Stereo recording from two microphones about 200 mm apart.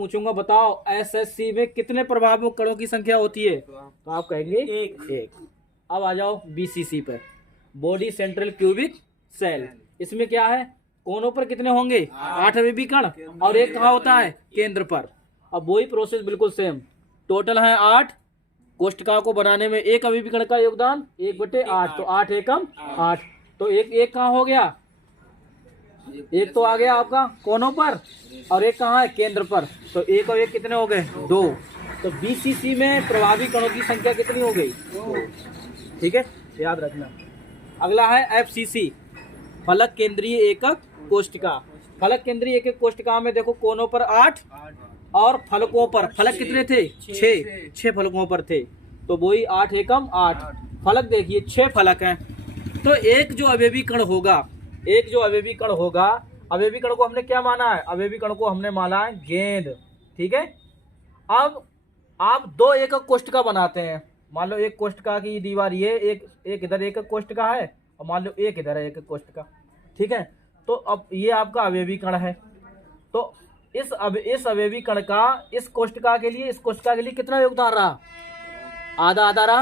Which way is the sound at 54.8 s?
30° left (ahead or behind).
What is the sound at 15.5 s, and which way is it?
A man's voice, 30° left (ahead or behind).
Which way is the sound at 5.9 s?
30° left (ahead or behind).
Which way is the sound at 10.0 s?
40° left (ahead or behind).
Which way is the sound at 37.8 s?
45° left (ahead or behind).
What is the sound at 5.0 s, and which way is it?
Speech, 15° left (ahead or behind).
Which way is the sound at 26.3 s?
20° left (ahead or behind).